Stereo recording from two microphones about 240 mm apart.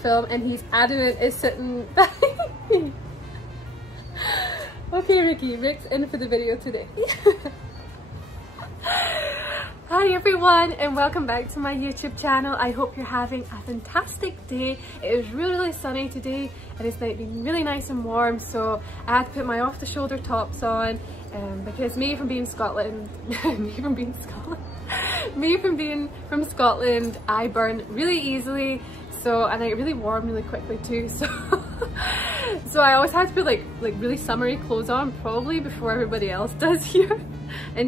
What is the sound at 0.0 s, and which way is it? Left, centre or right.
A woman's voice, centre.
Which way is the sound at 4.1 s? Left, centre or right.
Centre.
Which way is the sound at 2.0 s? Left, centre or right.
Centre.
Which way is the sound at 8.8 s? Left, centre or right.
Centre.